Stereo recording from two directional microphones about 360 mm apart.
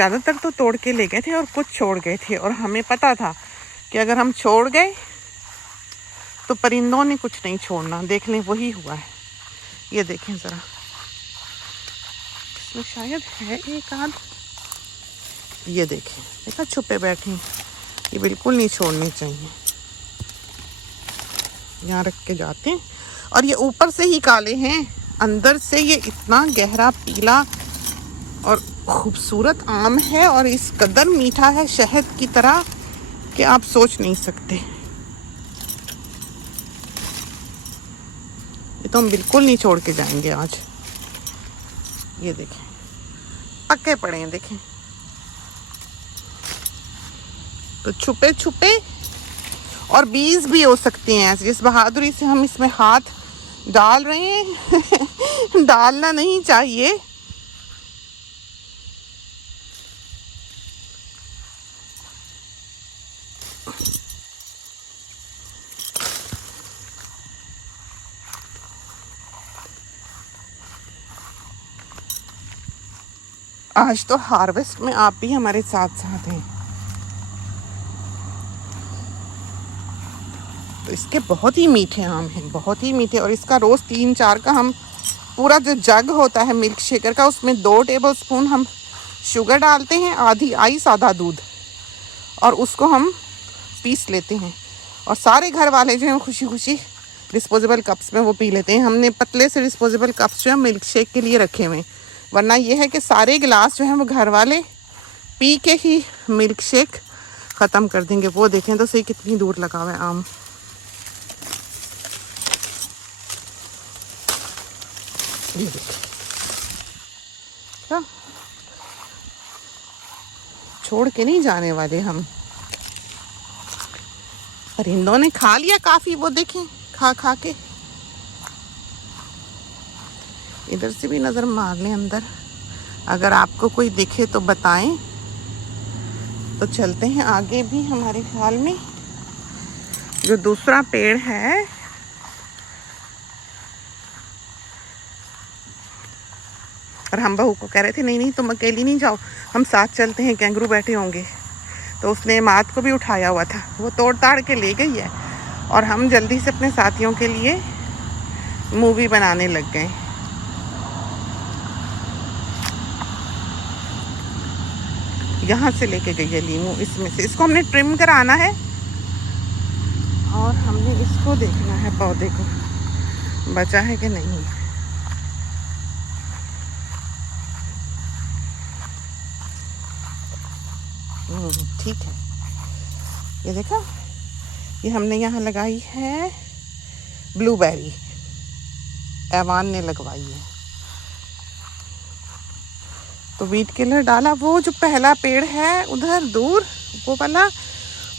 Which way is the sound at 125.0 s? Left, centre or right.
Centre.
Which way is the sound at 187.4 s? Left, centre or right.
Centre.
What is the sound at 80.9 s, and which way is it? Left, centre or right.
Speech, centre.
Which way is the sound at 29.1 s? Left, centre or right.
Centre.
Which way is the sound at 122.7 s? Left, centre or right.
Centre.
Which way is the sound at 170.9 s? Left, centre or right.
Centre.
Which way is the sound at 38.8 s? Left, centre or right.
Centre.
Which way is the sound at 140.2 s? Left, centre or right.
Centre.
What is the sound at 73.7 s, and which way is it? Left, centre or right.
Speech, centre.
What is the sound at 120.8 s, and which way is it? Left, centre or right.
Speech, centre.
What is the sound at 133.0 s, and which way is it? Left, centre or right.
Speech, centre.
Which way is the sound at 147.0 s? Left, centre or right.
Centre.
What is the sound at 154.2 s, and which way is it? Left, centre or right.
Speech, centre.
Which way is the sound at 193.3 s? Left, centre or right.
Centre.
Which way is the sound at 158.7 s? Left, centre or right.
Centre.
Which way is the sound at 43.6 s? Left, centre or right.
Centre.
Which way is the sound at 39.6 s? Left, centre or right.
Right.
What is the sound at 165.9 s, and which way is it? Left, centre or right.
Speech, centre.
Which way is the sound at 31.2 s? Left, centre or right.
Right.